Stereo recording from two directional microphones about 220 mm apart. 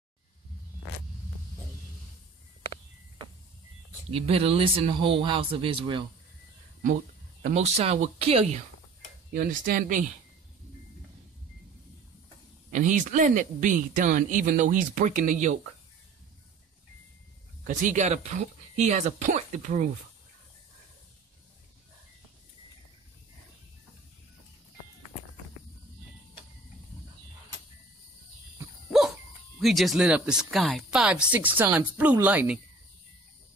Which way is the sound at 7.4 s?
30° right (ahead or behind).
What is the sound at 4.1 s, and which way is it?
Speech, 25° right (ahead or behind).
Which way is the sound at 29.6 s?
Centre (ahead or behind).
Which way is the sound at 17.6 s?
35° right (ahead or behind).